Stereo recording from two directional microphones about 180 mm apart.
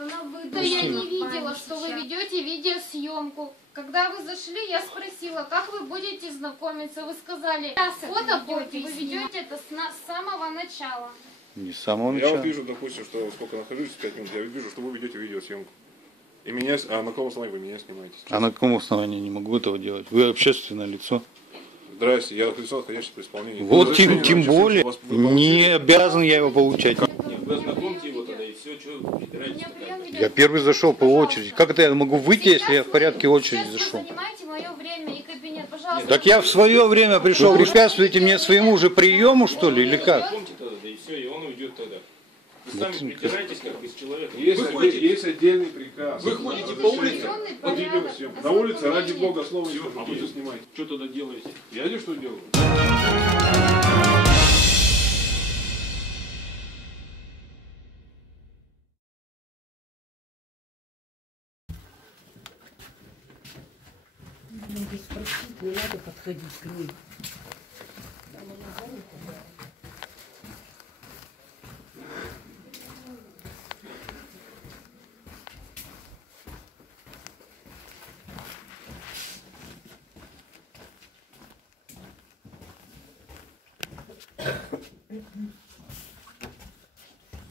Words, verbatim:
Да я не видела, что вы ведете видеосъемку. Когда вы зашли, я спросила, как вы будете знакомиться. Вы сказали, фото будете, вы ведете это с, на, с самого начала. Не с самого начала. Я вот вижу, допустим, что сколько нахожусь, пять минут, я вижу, что вы ведете видеосъемку. И меня, а на каком основании вы меня снимаете? А на каком основании не могу этого делать? Вы общественное лицо. Здрасте, я лицо, находящееся при исполнении. Вот тем, тем более, не обязан я его получать. Вы ознакомьте его тогда и все, что вы придираетесь. Я первый зашел по очереди. Как это я могу выйти, если я в порядке очереди зашел? Занимайте мое время и кабинет, пожалуйста. Так я в свое время пришел, препятствуете мне своему же приему, что ли, или как? Ознакомьте тогда, и все, и он уйдет тогда. Вы сами придираетесь как из человека. Есть, ходите, есть отдельный приказ. Вы ходите по улице? На улице, ради бога, слова не а вы снимаете. Что тогда делаете? Я не что делаю. Надо спросить, не надо подходить к ней.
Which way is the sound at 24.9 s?
20° right (ahead or behind).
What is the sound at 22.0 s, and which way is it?
A man's voice, 25° right (ahead or behind).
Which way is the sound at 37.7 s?
25° right (ahead or behind).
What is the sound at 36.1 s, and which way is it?
A man's voice, 30° right (ahead or behind).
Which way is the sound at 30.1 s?
20° right (ahead or behind).